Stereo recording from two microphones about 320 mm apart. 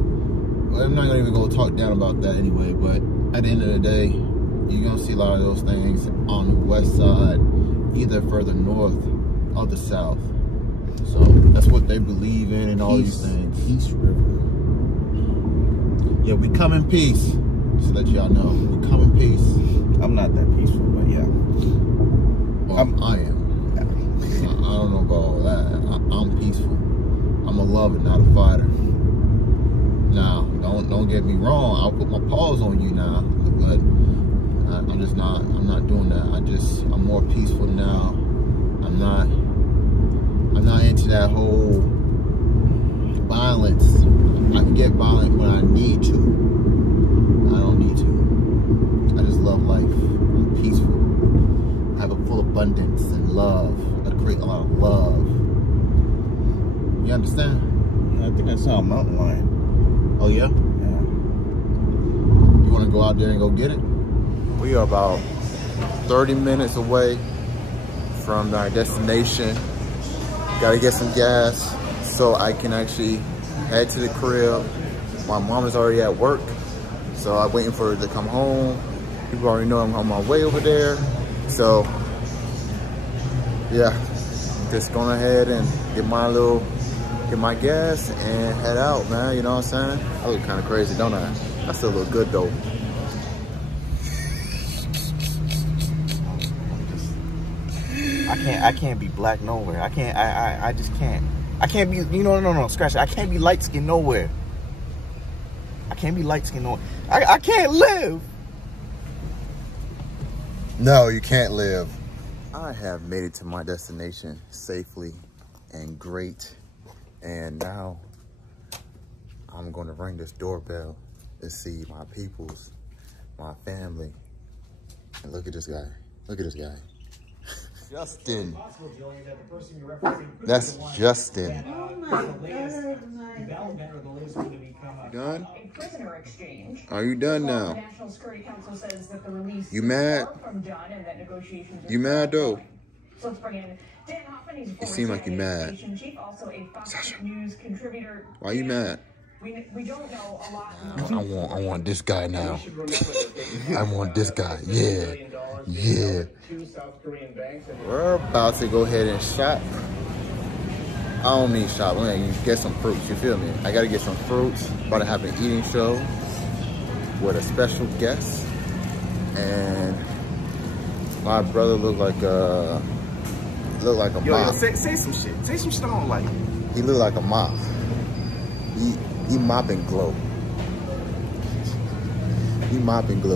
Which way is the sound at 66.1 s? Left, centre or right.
Centre.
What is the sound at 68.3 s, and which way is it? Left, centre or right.
Speech, centre.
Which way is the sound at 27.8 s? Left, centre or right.
Centre.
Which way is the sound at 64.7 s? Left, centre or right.
Centre.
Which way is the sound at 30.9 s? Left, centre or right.
Centre.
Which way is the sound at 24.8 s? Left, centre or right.
Centre.